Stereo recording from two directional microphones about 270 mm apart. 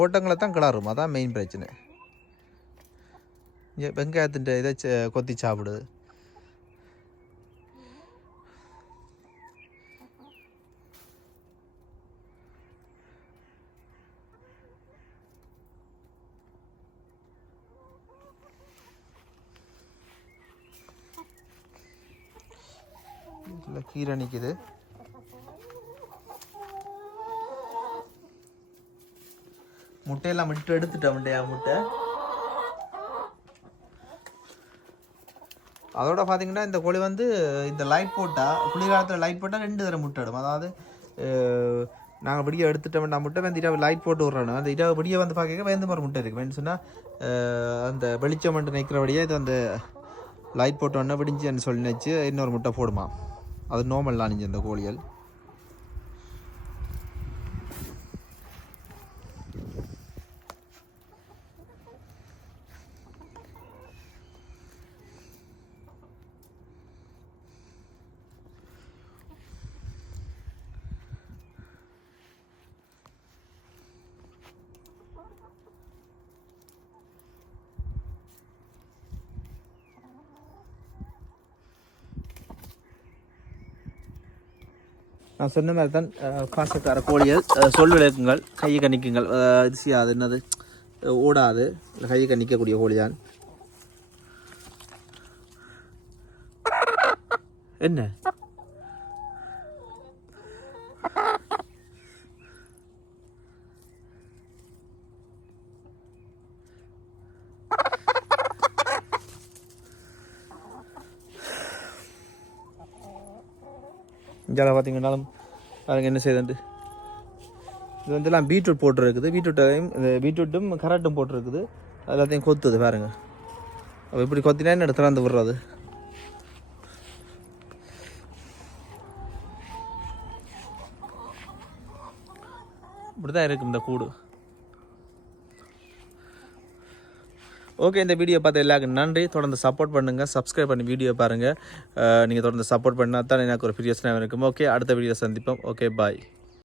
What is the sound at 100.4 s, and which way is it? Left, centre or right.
Chicken, centre.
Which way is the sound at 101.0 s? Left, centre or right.
Centre.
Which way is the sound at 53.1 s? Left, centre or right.
Centre.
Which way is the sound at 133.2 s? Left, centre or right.
Centre.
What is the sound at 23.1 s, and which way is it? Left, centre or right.
Bird, centre.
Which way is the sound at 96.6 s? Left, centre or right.
Centre.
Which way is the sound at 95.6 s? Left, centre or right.
Centre.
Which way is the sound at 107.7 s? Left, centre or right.
Centre.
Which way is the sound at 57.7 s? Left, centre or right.
Centre.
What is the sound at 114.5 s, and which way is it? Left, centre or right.
Speech, centre.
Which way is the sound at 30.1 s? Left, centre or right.
Centre.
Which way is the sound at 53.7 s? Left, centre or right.
Centre.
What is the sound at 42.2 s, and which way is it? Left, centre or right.
Speech, centre.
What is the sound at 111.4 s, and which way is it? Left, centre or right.
Gasp, centre.